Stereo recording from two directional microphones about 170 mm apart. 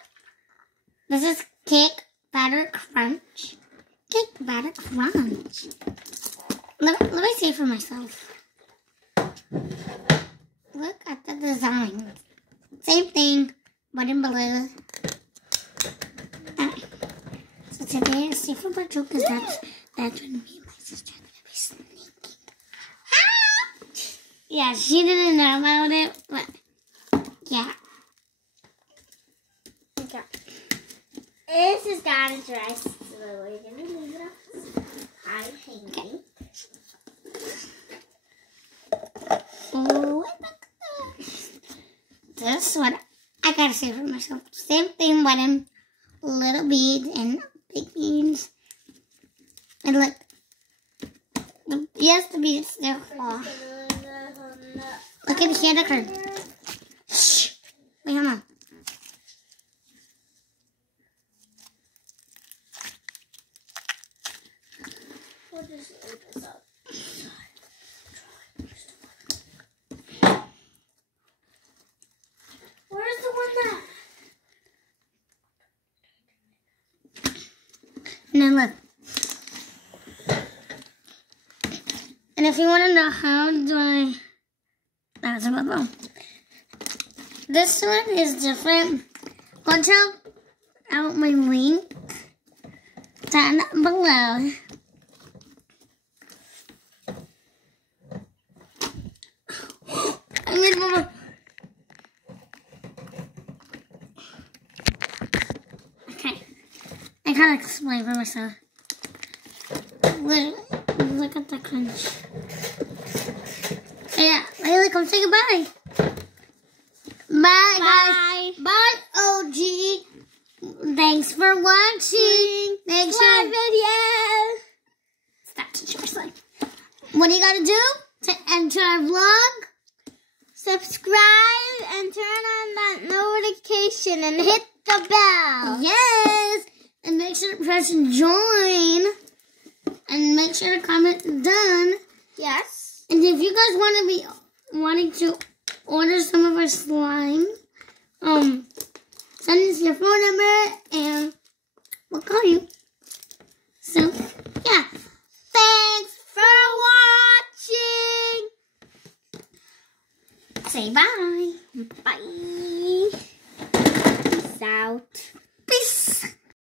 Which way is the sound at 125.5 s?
10° left (ahead or behind).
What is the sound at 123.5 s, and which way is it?
Child singing, 20° right (ahead or behind).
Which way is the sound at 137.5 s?
10° left (ahead or behind).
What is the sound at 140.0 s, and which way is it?
A child's voice, 25° right (ahead or behind).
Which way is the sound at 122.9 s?
5° left (ahead or behind).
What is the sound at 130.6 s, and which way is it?
Child singing, 20° right (ahead or behind).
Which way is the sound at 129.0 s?
30° right (ahead or behind).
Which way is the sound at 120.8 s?
10° left (ahead or behind).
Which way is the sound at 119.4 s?
35° right (ahead or behind).